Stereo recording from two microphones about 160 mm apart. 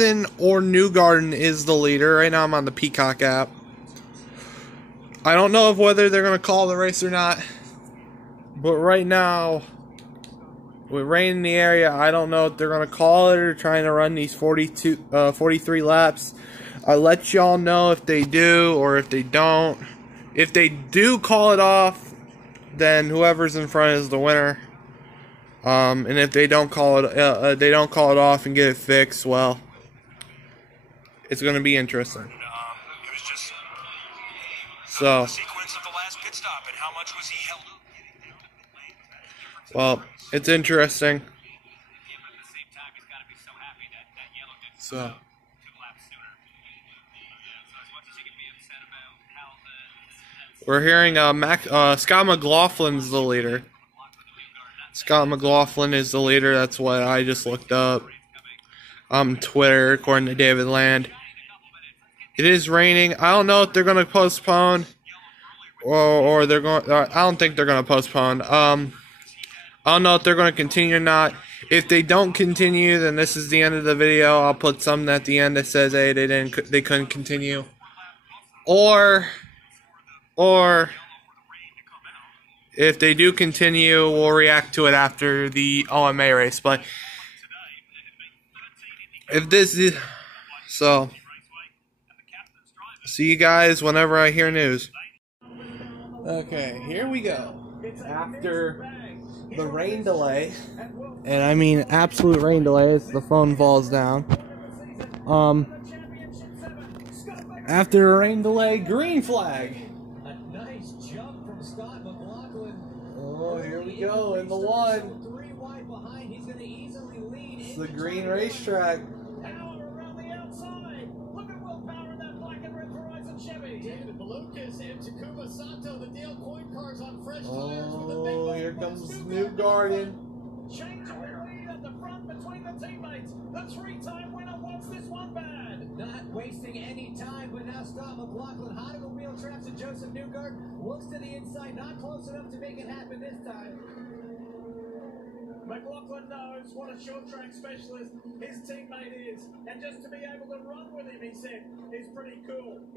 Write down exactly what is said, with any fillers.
or Newgarden is the leader. Right now I'm on the Peacock app. I don't know of whether they're going to call the race or not. But right now, with rain in the area, I don't know if they're going to call it or trying to run these forty-two, uh, forty-three laps. I'll let y'all know if they do or if they don't. If they do call it off, then whoever's in front is the winner. Um, and if they don't call it, uh, uh, they don't call it off and get it fixed, well, it's going to be interesting. And, um, it was just so. The sequence of the last pit stop and how much was he held up? Well, it's interesting. So. We're hearing uh, Mac, uh, Scott McLaughlin's the leader. Scott McLaughlin is the leader. That's what I just looked up. Um, Twitter, according to David Land. It is raining. I don't know if they're going to postpone, or or they're going. I don't think they're going to postpone. Um, I don't know if they're going to continue or not. If they don't continue, then this is the end of the video. I'll put something at the end that says, "Hey, they didn't. They couldn't continue," or. Or, if they do continue, we'll react to it after the O M A race. But, if this is... So, see you guys whenever I hear news. Okay, here we go. After the rain delay, and I mean absolute rain delay as the phone falls down. Um, after a rain delay, green flag. Oh, here we go in the one. It's the green racetrack. Oh, here comes Newgarden. The three-time winner wants this one bad. Not wasting any time, but now Scott McLaughlin, hot on the wheel traps, and Joseph Newgarden looks to the inside, not close enough to make it happen this time. McLaughlin knows what a short track specialist his teammate is, and just to be able to run with him, he said, is pretty cool.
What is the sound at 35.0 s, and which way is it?
Speech, 10° left (ahead or behind).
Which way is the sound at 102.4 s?
40° right (ahead or behind).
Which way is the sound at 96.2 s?
35° right (ahead or behind).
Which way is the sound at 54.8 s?
5° left (ahead or behind).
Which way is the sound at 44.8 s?
5° right (ahead or behind).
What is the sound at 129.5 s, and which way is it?
Speech, 60° right (ahead or behind).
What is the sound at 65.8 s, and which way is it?
Speech, 10° left (ahead or behind).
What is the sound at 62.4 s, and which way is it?
Speech, 10° left (ahead or behind).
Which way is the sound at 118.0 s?
60° right (ahead or behind).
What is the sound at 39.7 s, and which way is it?
Speech, 5° left (ahead or behind).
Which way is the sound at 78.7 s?
Centre (ahead or behind).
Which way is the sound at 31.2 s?
10° left (ahead or behind).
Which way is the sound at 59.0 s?
5° left (ahead or behind).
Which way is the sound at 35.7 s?
Centre (ahead or behind).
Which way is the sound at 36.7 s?
45° left (ahead or behind).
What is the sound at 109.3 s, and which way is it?
Speech, 45° right (ahead or behind).